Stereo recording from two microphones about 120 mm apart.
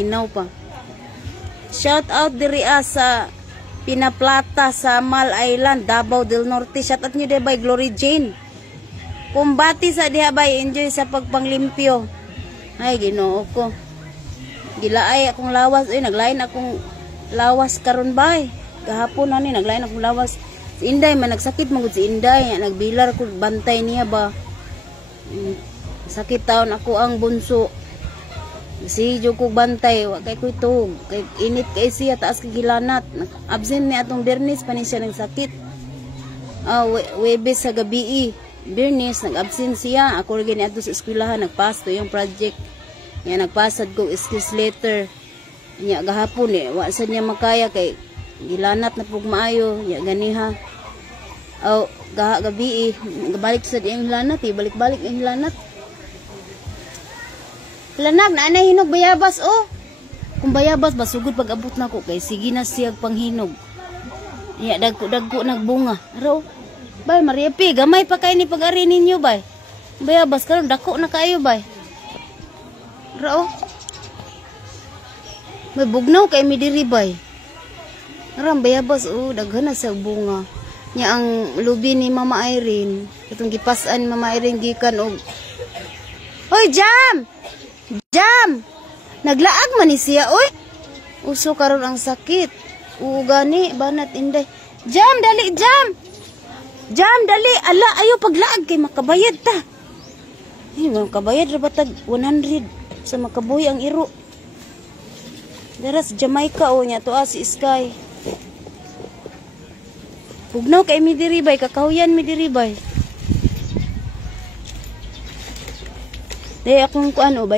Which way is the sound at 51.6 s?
30° right (ahead or behind).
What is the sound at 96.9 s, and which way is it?
A woman's voice, 20° right (ahead or behind).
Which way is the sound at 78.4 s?
5° right (ahead or behind).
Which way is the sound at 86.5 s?
15° right (ahead or behind).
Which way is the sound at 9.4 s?
20° right (ahead or behind).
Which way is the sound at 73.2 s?
5° right (ahead or behind).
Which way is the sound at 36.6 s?
30° right (ahead or behind).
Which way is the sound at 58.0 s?
35° right (ahead or behind).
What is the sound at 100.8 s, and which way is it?
A woman's voice, 10° right (ahead or behind).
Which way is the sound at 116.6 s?
15° right (ahead or behind).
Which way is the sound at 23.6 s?
30° right (ahead or behind).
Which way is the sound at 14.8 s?
20° right (ahead or behind).